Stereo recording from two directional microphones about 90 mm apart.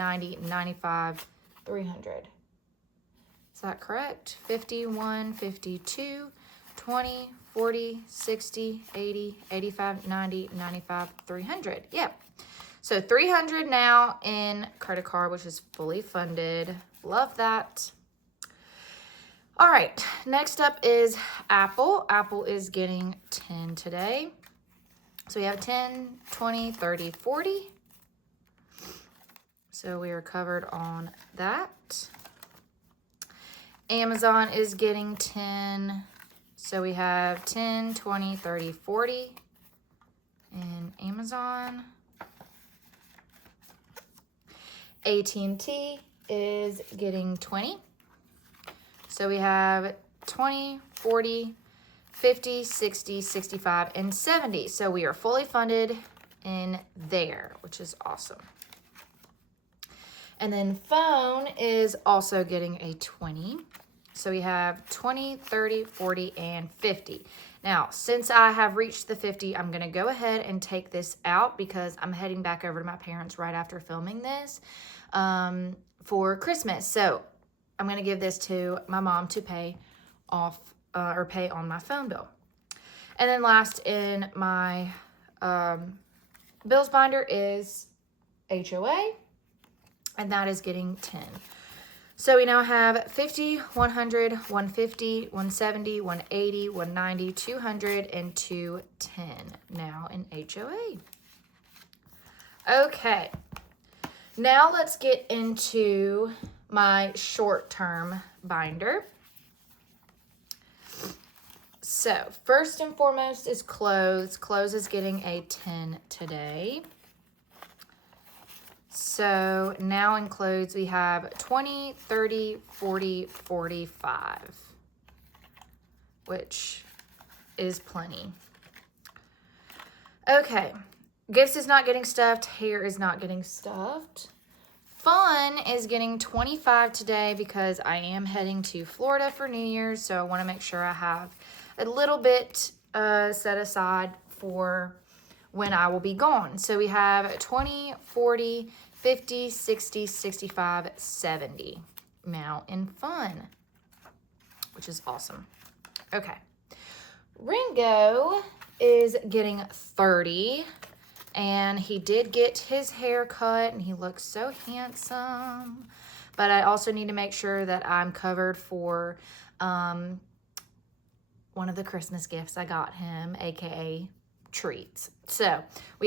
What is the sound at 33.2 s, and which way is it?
Speech, 35° right (ahead or behind).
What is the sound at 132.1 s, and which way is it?
Speech, 40° right (ahead or behind).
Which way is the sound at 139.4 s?
35° right (ahead or behind).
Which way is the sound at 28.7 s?
30° right (ahead or behind).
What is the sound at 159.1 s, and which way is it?
Speech, 50° right (ahead or behind).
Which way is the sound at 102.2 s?
35° right (ahead or behind).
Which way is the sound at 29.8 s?
30° right (ahead or behind).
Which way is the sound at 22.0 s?
45° right (ahead or behind).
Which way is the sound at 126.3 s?
35° right (ahead or behind).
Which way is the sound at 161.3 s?
45° right (ahead or behind).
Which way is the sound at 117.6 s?
15° right (ahead or behind).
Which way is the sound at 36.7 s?
40° right (ahead or behind).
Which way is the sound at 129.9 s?
35° right (ahead or behind).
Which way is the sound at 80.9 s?
30° right (ahead or behind).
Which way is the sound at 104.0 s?
35° right (ahead or behind).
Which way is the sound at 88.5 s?
50° right (ahead or behind).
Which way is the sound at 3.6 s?
45° right (ahead or behind).